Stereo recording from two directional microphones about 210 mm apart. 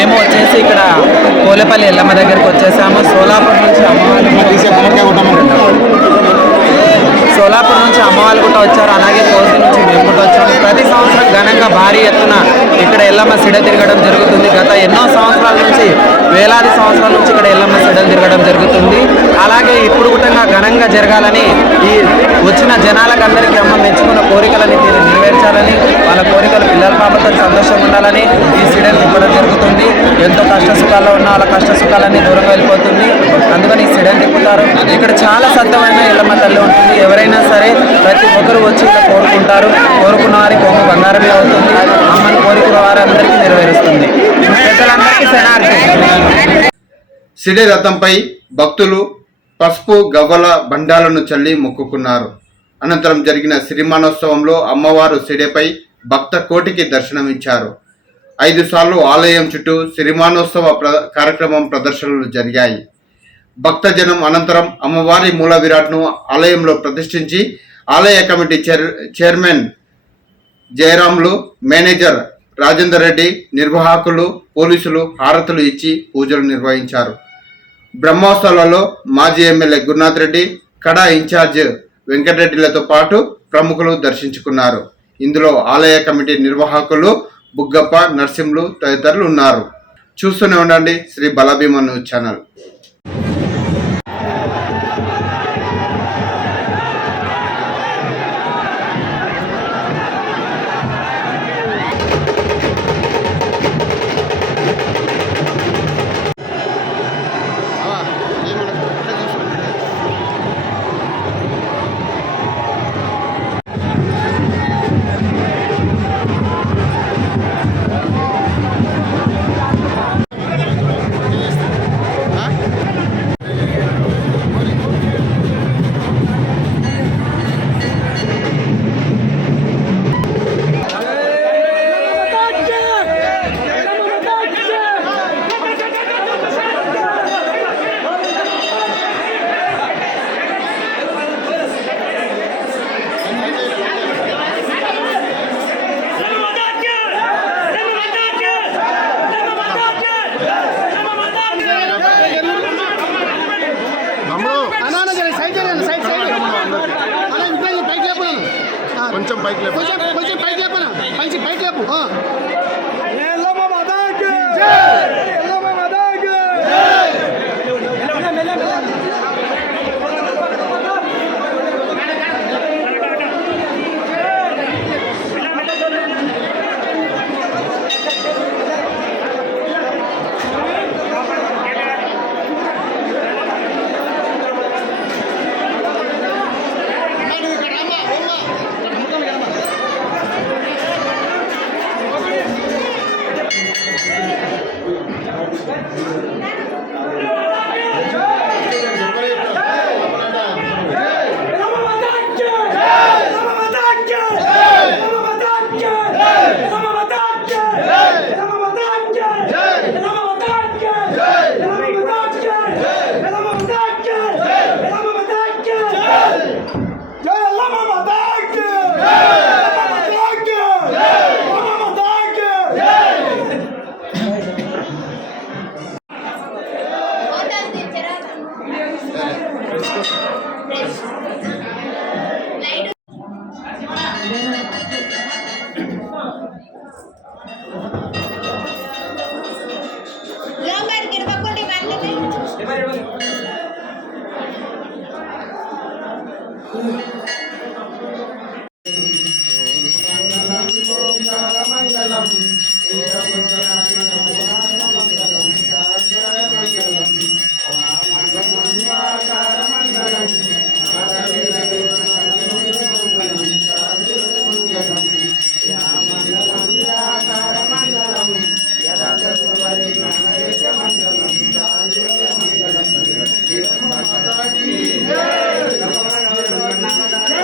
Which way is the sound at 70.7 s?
Centre (ahead or behind).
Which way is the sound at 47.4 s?
Centre (ahead or behind).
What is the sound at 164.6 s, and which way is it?
Battle cry, 15° right (ahead or behind).